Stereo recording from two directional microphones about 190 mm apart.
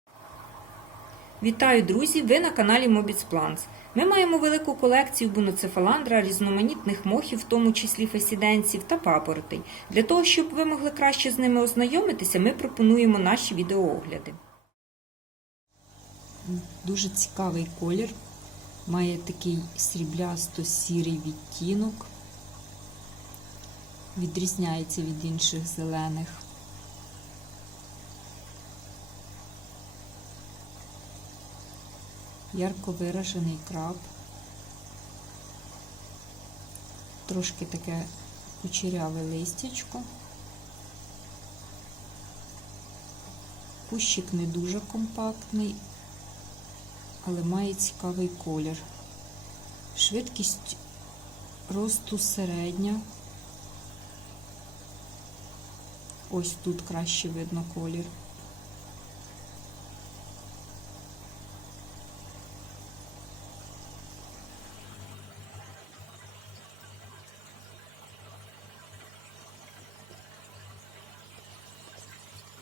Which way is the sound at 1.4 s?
50° right (ahead or behind).